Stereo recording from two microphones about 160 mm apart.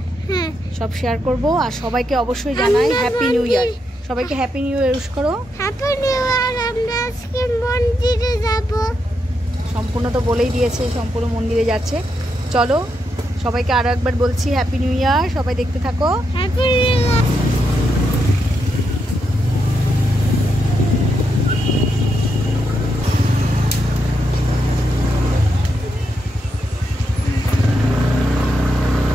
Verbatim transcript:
হ্যাঁ সব শেয়ার করব আর সবাইকে অবশ্যই জানাই হ্যাপি নিউ ইয়ার সবাইকে হ্যাপি নিউ ইয়ার উইশ করো হ্যাপি নিউ ইয়ার আমরা আজকে মন্দিরে যাব সম্পূর্ণ তো বলেই দিয়েছে সম্পূর্ণ মন্দিরে যাচ্ছে চলো সবাইকে আরো একবার বলছি হ্যাপি নিউ ইয়ার সবাই দেখতে থাকো হ্যাপি নিউ ইয়ার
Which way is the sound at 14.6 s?
Centre (ahead or behind).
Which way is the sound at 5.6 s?
20° left (ahead or behind).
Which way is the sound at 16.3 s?
30° left (ahead or behind).